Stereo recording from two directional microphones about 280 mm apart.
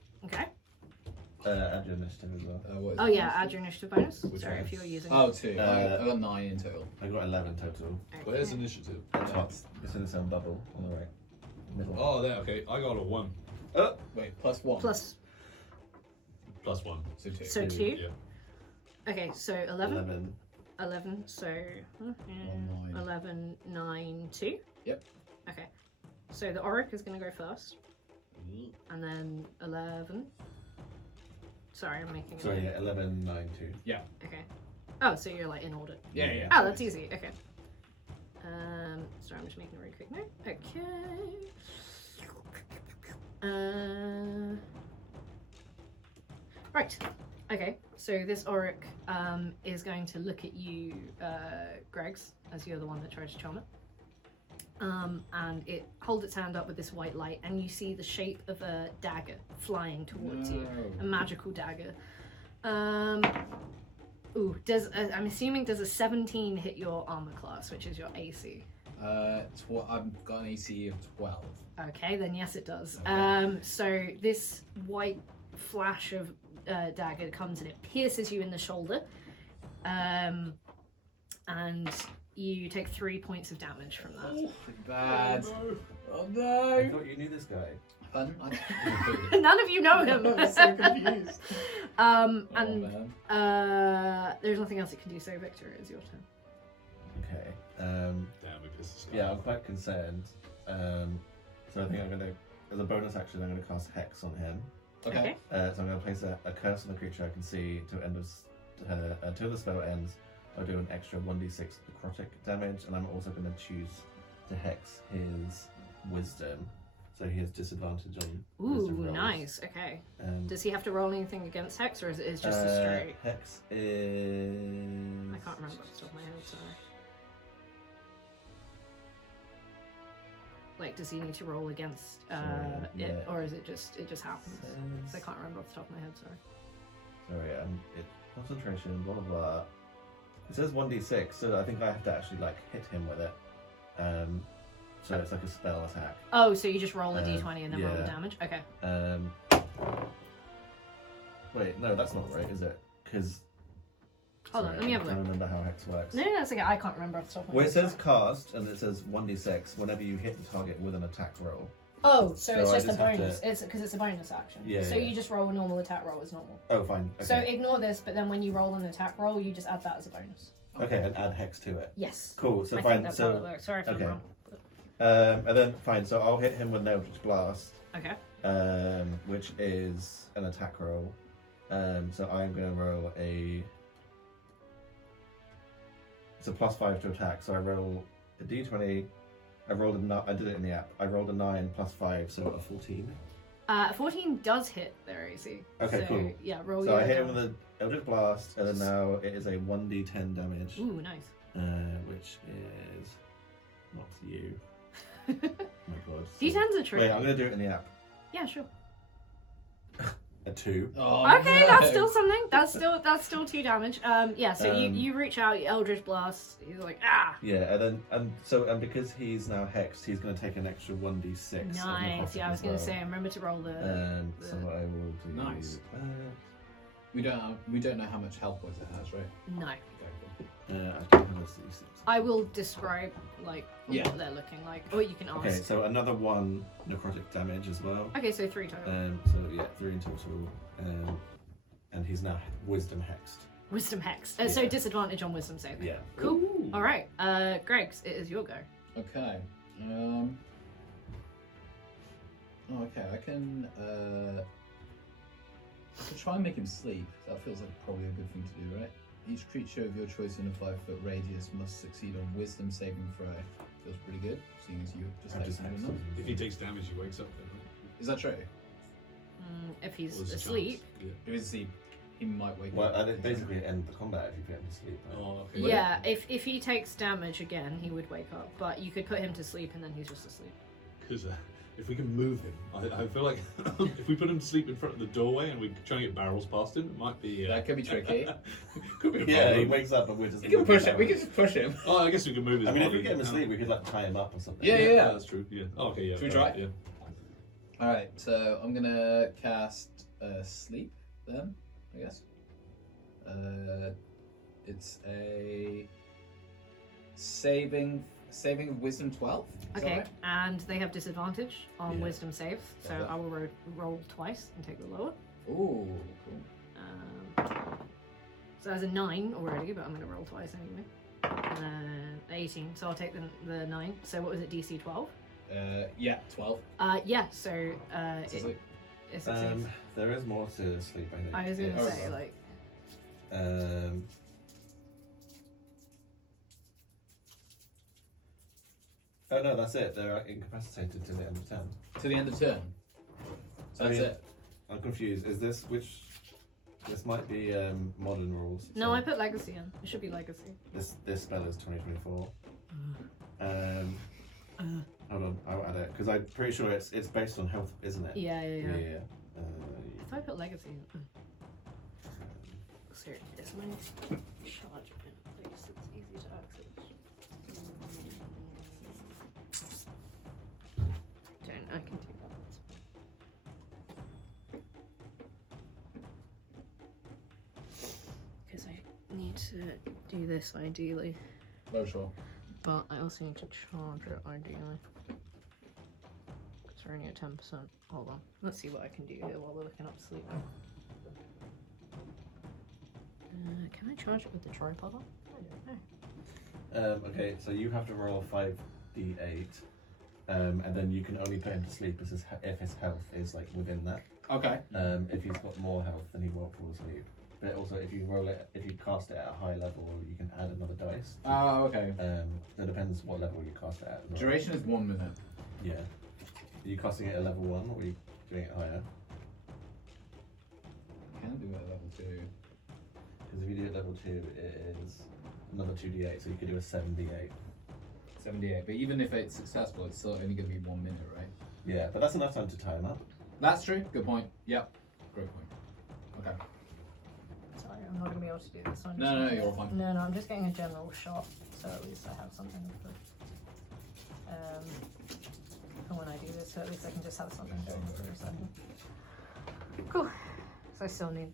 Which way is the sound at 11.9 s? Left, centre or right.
Left.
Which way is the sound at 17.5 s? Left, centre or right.
Centre.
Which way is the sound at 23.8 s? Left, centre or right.
Centre.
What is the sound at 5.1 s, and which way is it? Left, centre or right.
Speech, left.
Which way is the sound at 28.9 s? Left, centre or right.
Centre.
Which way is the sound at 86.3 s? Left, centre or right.
Left.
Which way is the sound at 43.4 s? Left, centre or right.
Centre.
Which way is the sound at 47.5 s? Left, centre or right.
Centre.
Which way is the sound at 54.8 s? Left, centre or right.
Centre.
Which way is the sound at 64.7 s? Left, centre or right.
Centre.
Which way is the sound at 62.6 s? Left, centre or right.
Centre.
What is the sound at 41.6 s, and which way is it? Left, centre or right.
Mechanisms, centre.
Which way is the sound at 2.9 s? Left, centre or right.
Centre.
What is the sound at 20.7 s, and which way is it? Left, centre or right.
Speech, centre.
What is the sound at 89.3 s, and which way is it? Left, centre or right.
A woman's voice, centre.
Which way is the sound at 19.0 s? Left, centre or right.
Centre.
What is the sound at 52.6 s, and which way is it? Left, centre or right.
A woman's voice, centre.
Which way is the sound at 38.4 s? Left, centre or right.
Centre.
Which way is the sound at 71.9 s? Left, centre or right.
Centre.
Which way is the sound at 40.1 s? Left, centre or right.
Centre.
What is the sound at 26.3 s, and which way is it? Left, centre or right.
Speech, centre.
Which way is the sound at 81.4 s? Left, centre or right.
Centre.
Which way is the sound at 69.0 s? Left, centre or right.
Left.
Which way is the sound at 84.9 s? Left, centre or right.
Left.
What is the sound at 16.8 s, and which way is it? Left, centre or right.
Speech, centre.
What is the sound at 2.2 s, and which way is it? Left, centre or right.
Speech, left.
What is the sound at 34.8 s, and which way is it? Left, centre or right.
Speech, centre.